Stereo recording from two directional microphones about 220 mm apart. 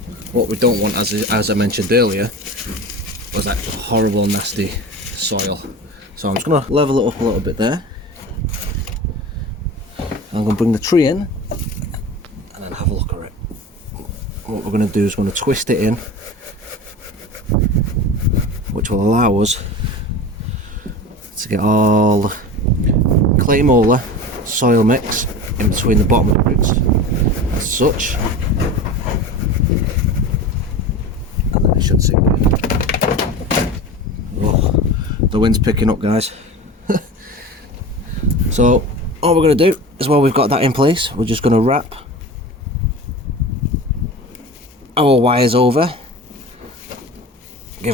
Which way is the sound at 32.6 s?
45° left (ahead or behind).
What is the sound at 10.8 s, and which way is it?
Speech, 15° left (ahead or behind).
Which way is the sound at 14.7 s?
35° right (ahead or behind).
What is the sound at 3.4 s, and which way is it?
Speech, 50° right (ahead or behind).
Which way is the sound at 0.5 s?
45° right (ahead or behind).